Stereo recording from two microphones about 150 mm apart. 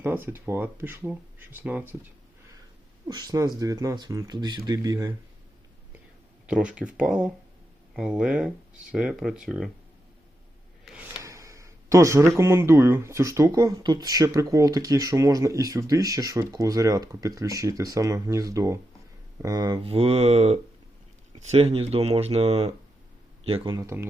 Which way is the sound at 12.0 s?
20° right (ahead or behind).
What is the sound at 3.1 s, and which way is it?
Speech, 25° right (ahead or behind).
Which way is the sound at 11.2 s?
20° right (ahead or behind).